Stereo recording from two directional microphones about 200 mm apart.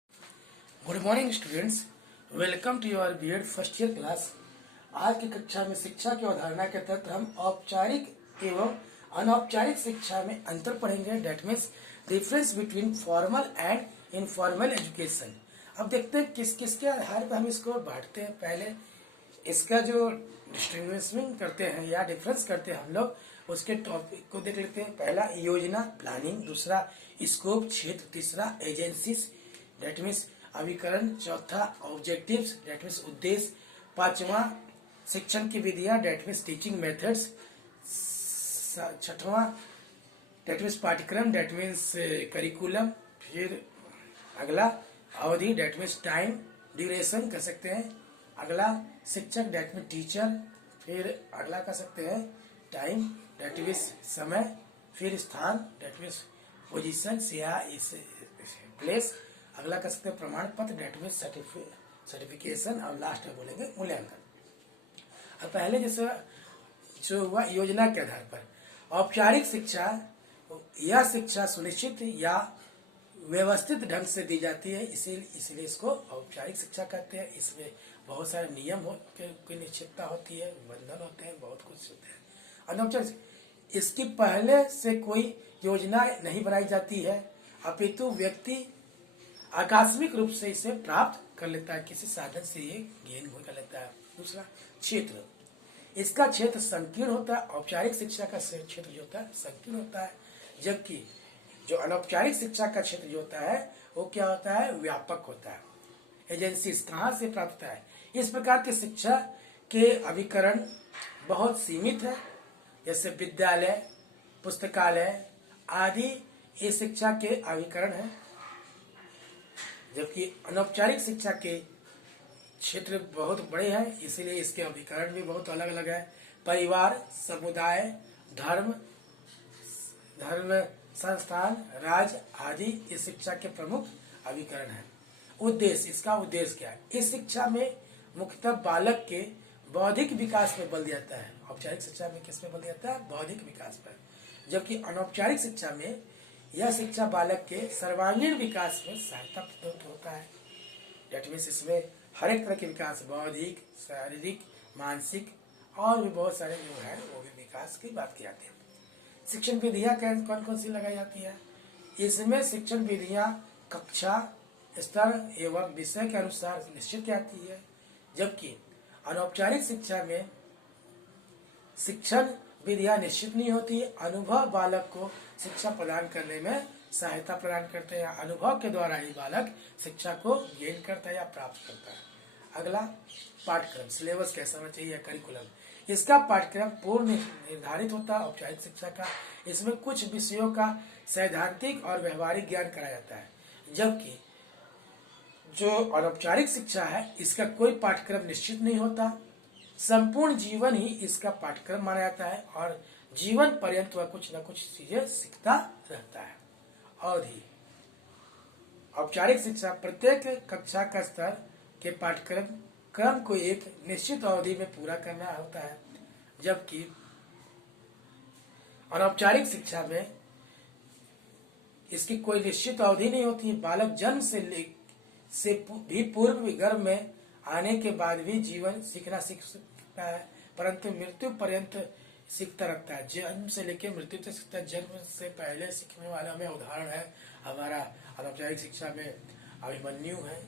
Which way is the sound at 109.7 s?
10° right (ahead or behind).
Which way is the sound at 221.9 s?
10° right (ahead or behind).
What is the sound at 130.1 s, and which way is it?
Speech, 10° right (ahead or behind).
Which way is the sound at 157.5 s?
15° right (ahead or behind).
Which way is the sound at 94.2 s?
10° right (ahead or behind).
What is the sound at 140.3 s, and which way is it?
Speech, 15° right (ahead or behind).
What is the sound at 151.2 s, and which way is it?
Speech, 10° right (ahead or behind).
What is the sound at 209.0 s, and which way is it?
Speech, 10° right (ahead or behind).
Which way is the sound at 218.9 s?
10° right (ahead or behind).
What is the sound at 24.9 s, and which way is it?
Speech, 10° right (ahead or behind).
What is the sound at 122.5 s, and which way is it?
Speech, 10° right (ahead or behind).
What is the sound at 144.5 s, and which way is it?
Speech, 10° right (ahead or behind).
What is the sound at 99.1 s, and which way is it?
Speech, 5° right (ahead or behind).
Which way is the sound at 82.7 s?
15° right (ahead or behind).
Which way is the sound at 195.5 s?
10° right (ahead or behind).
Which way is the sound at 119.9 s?
10° right (ahead or behind).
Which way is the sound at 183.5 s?
15° right (ahead or behind).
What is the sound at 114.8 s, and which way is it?
Speech, 10° right (ahead or behind).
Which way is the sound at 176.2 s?
15° right (ahead or behind).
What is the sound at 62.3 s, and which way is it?
Speech, 10° right (ahead or behind).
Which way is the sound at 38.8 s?
15° right (ahead or behind).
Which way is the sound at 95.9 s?
10° right (ahead or behind).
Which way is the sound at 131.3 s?
10° right (ahead or behind).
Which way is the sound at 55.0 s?
10° right (ahead or behind).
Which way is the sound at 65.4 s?
10° right (ahead or behind).